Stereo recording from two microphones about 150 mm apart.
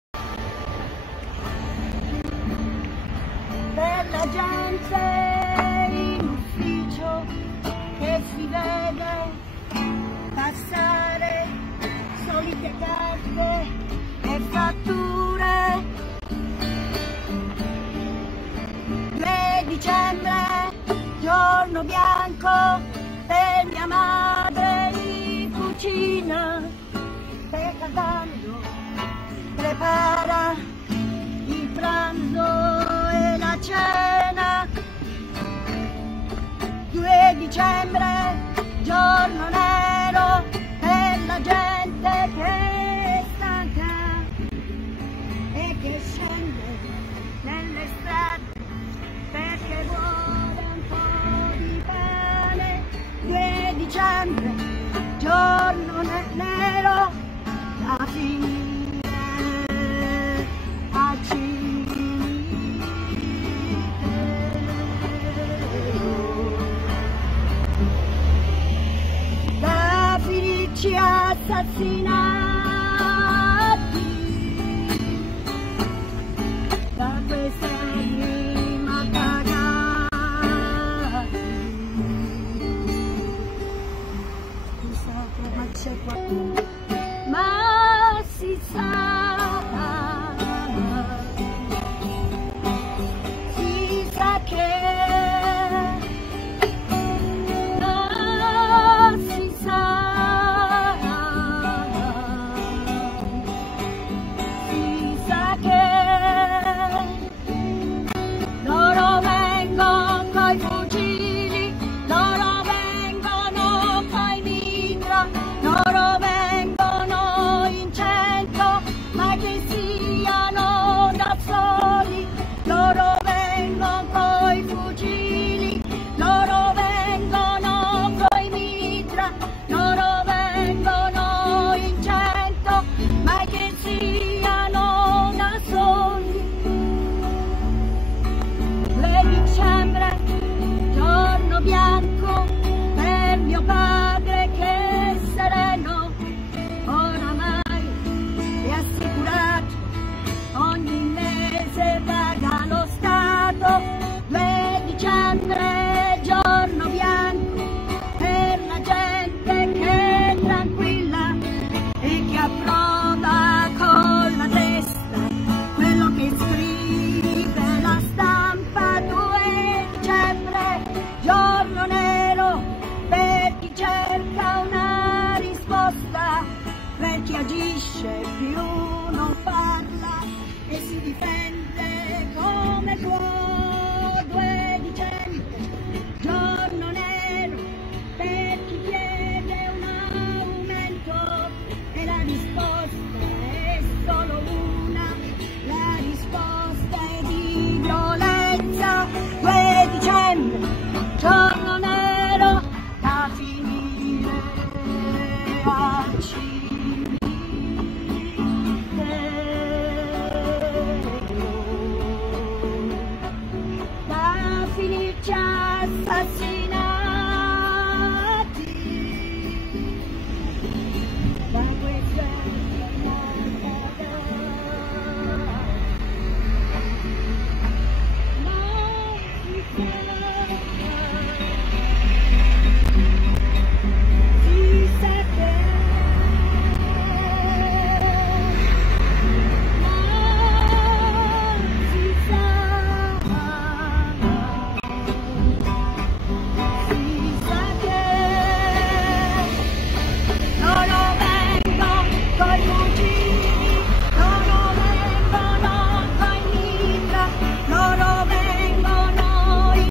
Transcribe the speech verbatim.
Bella gente in ufficio che si vede passare solite carte e fatture. Me dicembre, giorno bianco per mia madre in cucina, per Catanzaro prepara il pranzo e la cena. due dicembre, giorno nero per la gente che è stanca e che scende nelle strade perché vuole un po' di pane. due dicembre, giorno nero, la fine a da finirci assassinati da questa anima pagati. Chissà che ma c'è qualcuno, ma si sa, si sa che bianco per mio padre che è sereno, oramai è assicurato, ogni mese paga lo Stato. due dicembre, giorno bianco per la gente che è tranquilla e che approda con la testa quello che scrive la stampa. due dicembre, giorno nero per chi cerca una risposta, per chi agisce più non parla e si difende come può. due dicembre, giorno nero per chi chiede un aumento e la risposta è solo una, la risposta è di violenza. due dicembre, giorno nero da finire a cimitero. Da finirci assassinati da questa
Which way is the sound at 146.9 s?
10° left (ahead or behind).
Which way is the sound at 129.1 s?
5° left (ahead or behind).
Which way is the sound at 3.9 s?
10° left (ahead or behind).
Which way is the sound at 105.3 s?
10° left (ahead or behind).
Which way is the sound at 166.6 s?
35° left (ahead or behind).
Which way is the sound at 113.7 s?
40° left (ahead or behind).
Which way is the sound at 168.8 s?
10° left (ahead or behind).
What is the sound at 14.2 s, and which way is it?
Music, centre (ahead or behind).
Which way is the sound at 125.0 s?
35° left (ahead or behind).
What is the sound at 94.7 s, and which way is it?
Music, centre (ahead or behind).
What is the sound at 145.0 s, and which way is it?
Music, 10° left (ahead or behind).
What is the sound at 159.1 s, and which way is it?
Music, 10° left (ahead or behind).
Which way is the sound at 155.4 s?
5° left (ahead or behind).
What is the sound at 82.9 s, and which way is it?
Music, 90° left.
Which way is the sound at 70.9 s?
5° left (ahead or behind).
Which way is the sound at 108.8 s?
Centre (ahead or behind).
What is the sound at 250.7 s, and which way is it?
Music, centre (ahead or behind).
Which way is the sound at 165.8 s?
5° left (ahead or behind).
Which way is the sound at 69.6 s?
Centre (ahead or behind).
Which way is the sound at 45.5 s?
35° right (ahead or behind).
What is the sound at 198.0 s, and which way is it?
Music, centre (ahead or behind).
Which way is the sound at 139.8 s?
5° left (ahead or behind).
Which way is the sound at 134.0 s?
35° left (ahead or behind).